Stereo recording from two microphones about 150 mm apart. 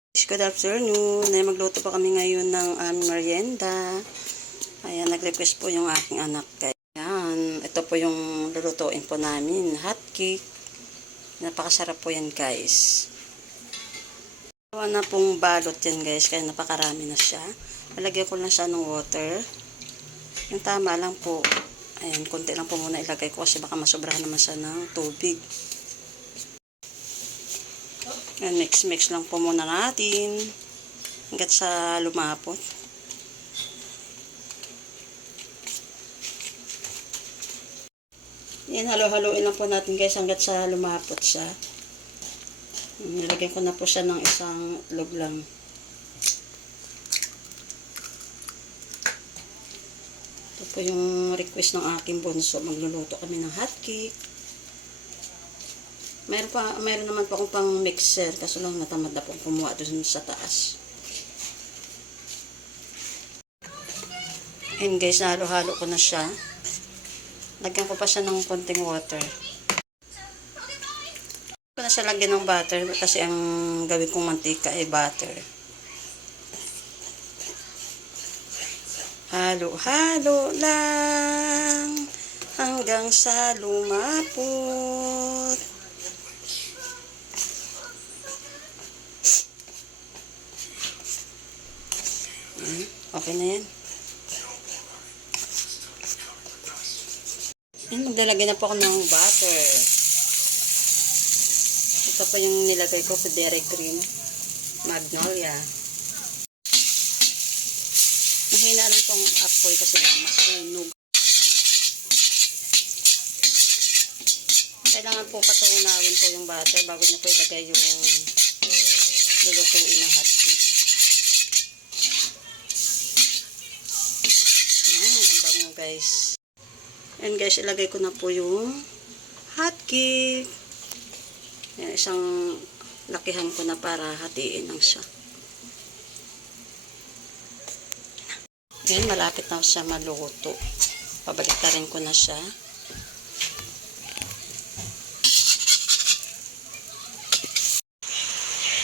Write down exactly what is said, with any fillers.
Good afternoon. Ay, magluto pa kami ngayon ng aming merienda. Ayan, nag-request po yung aking anak. Ayan, ito po yung lulutuin po namin. Hot cake. Napakasarap po yan, guys. Gawa na pong balot yan, guys. Kaya napakarami na siya. Lalagyan ko lang siya ng water. Yung tama lang po. Ayan, konti lang po muna ilagay ko kasi baka masobrahan naman siya ng tubig. Ayan, mix-mix lang po muna natin hanggat sa lumapot. Ayan, halo-haloin lang po natin, guys, hanggat sa lumapot siya. Nilagyan ko na po siya ng isang log lang. Ito po yung request ng aking bunso. Magluluto kami ng hot cake. Mayroon, pa, mayroon naman po akong pang mixer. Kaso lang natamad na po kumuha doon sa taas. And guys, nahalo-halo ko na siya. Lagyan ko pa siya ng konting water. Ko na siya lagyan ng butter kasi ang gawin kong mantika ay butter. Halo-halo lang hanggang sa lumapot. Okay na yan. Yan, maglalagay na po ako ng butter. Ito po yung nilagay ko sa Dairy Cream Magnolia. Mahina lang pong apoy kasi mas sunog. Kailangan po patunawin po yung butter bago nyo po ilagay yung lulutuin ng hot cake. Guys. And guys, ilagay ko na po yung hot cake. Ayan, isang lakihan ko na para hatiin lang siya. Ayan, malapit na siya maluto. Pabaliktarin ko na siya.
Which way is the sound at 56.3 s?
35° left (ahead or behind).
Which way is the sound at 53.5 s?
40° left (ahead or behind).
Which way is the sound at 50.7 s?
40° left (ahead or behind).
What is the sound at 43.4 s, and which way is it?
Speech, 50° left (ahead or behind).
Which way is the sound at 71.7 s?
5° right (ahead or behind).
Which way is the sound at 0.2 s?
15° right (ahead or behind).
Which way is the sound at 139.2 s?
30° right (ahead or behind).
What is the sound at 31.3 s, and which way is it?
Speech, 5° right (ahead or behind).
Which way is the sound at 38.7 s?
40° left (ahead or behind).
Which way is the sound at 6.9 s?
5° right (ahead or behind).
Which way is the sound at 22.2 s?
10° right (ahead or behind).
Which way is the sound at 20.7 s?
10° right (ahead or behind).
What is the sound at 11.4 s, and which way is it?
Speech, 5° right (ahead or behind).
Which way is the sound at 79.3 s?
5° right (ahead or behind).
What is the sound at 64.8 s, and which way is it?
Speech, 5° right (ahead or behind).